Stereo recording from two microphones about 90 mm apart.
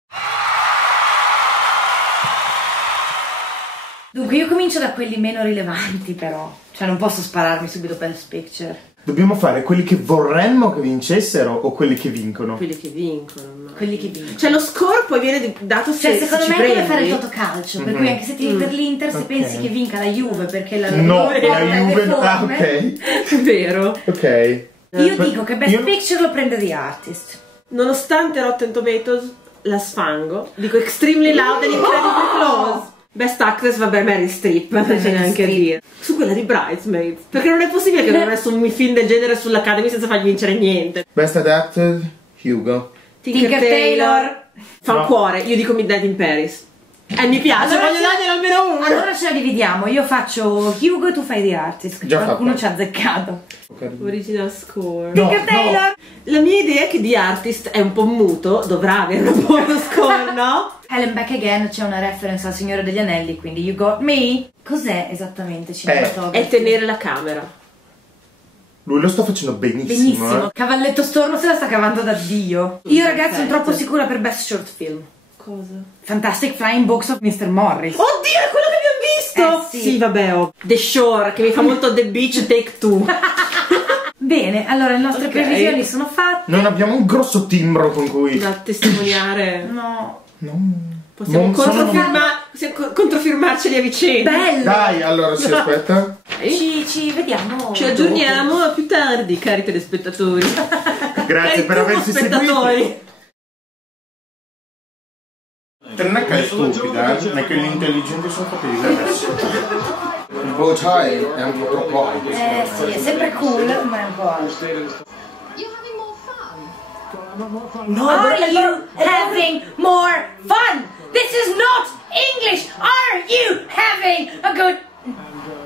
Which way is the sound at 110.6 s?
20° left (ahead or behind).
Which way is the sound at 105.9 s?
15° left (ahead or behind).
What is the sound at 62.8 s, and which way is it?
A woman's voice, 15° left (ahead or behind).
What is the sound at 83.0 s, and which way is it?
A woman's voice, 15° left (ahead or behind).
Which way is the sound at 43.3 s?
5° left (ahead or behind).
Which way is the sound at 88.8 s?
15° right (ahead or behind).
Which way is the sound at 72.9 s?
15° left (ahead or behind).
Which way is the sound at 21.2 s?
Centre (ahead or behind).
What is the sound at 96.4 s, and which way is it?
A woman's voice, 20° left (ahead or behind).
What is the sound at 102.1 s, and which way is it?
A woman's voice, centre (ahead or behind).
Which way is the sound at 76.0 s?
15° left (ahead or behind).